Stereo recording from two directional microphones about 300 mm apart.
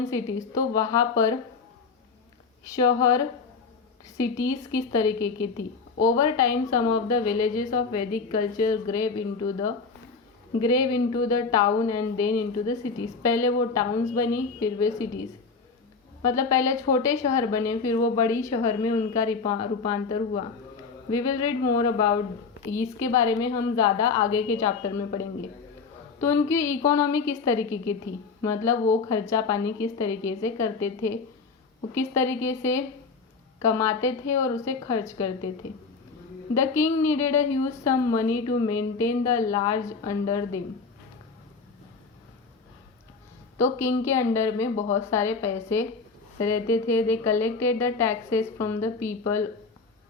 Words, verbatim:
Cities, तो वहाँ पर शहर सिटीज़ किस तरीके की थी। Over time some of the villages of वैदिक culture grave into the grave into the town and then into the cities. पहले वो टाउन्स बनी फिर वे सिटीज़, मतलब पहले छोटे शहर बने फिर वो बड़ी शहर में उनका रूपांतर हुआ। We will read more about, इसके बारे में हम ज़्यादा आगे के चैप्टर में पढ़ेंगे। तो उनकी इकोनॉमी किस तरीके की थी, मतलब वो खर्चा पानी किस तरीके से करते थे, वो किस तरीके से कमाते थे और उसे खर्च करते थे। The king needed a huge some money to maintain the large under them. तो किंग के अंडर में बहुत सारे पैसे रहते थे। They collected the taxes from the people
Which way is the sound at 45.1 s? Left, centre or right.
Centre.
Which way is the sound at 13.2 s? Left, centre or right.
Centre.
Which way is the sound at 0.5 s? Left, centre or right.
Centre.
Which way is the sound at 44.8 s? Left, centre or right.
Left.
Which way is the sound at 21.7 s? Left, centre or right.
Centre.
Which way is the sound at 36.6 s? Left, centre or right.
Centre.